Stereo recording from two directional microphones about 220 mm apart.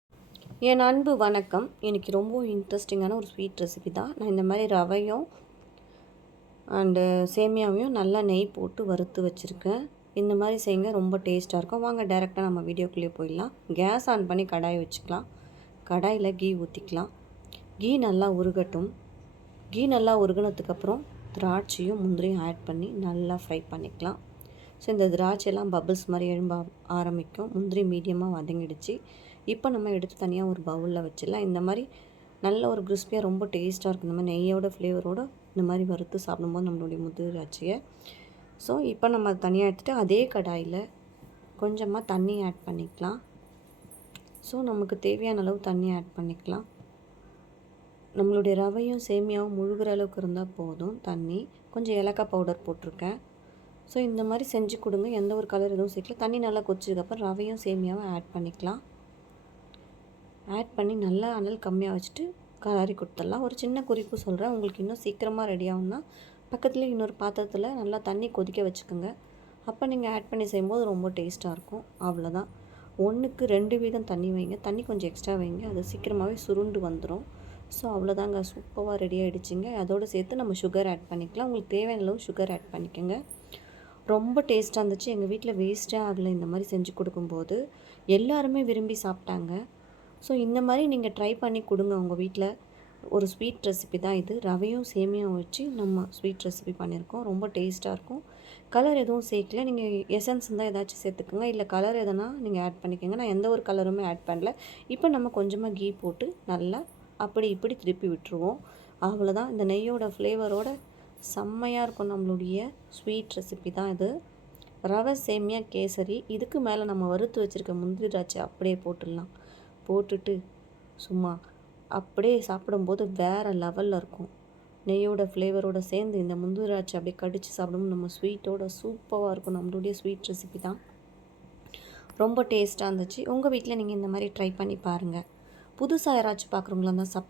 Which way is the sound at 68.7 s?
25° right (ahead or behind).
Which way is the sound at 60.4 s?
30° right (ahead or behind).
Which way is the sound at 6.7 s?
30° right (ahead or behind).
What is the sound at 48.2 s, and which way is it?
Speech, 30° right (ahead or behind).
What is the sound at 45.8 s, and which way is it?
Speech, 30° right (ahead or behind).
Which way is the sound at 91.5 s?
25° right (ahead or behind).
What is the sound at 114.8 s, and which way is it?
A woman's voice, 25° right (ahead or behind).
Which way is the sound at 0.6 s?
25° right (ahead or behind).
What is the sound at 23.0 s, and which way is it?
Speech, 25° right (ahead or behind).